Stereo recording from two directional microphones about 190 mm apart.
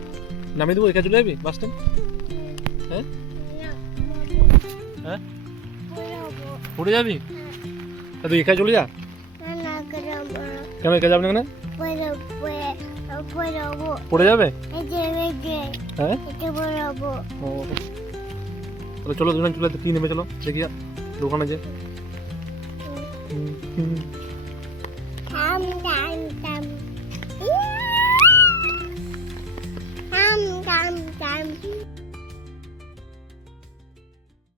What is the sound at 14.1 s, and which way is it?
Speech, 10° left (ahead or behind).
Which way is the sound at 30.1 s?
15° left (ahead or behind).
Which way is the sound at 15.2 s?
5° right (ahead or behind).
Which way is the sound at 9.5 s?
20° left (ahead or behind).